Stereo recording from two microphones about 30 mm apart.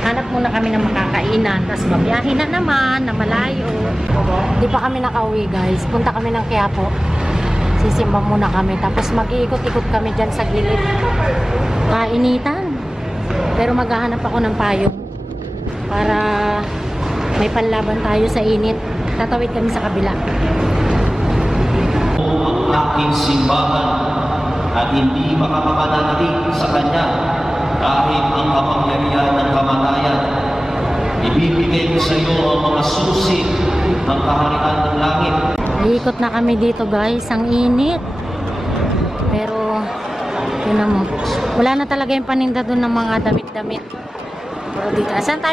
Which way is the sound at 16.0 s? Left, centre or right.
Centre.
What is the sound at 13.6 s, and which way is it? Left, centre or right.
Speech, centre.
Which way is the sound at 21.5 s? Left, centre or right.
Centre.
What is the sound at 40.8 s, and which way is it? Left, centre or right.
A woman's voice, right.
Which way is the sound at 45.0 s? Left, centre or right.
Centre.